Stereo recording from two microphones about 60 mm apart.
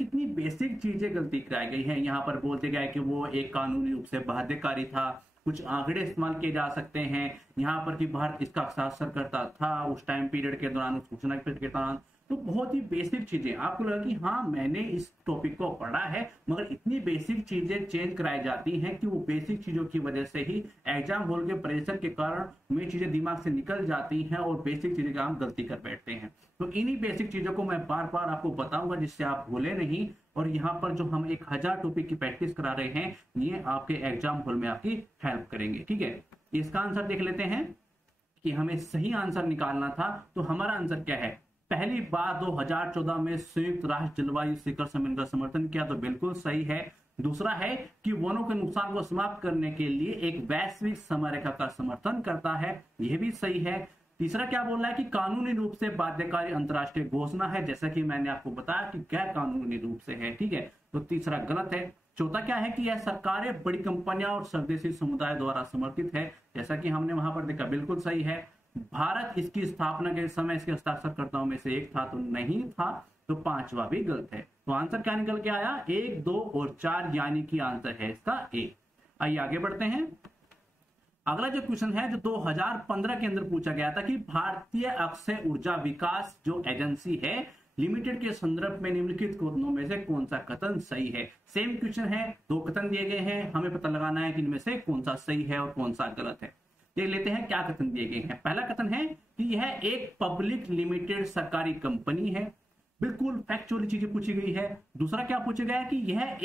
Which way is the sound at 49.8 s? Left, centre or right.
Centre.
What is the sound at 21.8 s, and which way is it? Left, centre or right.
Speech, centre.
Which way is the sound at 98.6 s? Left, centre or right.
Centre.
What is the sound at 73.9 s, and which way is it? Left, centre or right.
Speech, right.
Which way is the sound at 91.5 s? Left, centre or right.
Centre.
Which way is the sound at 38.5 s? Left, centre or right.
Centre.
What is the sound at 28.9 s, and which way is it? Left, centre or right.
Speech, centre.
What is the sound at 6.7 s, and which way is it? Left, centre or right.
Speech, centre.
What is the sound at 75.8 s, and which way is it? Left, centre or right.
Speech, centre.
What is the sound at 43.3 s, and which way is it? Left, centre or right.
Speech, centre.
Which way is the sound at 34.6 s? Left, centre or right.
Right.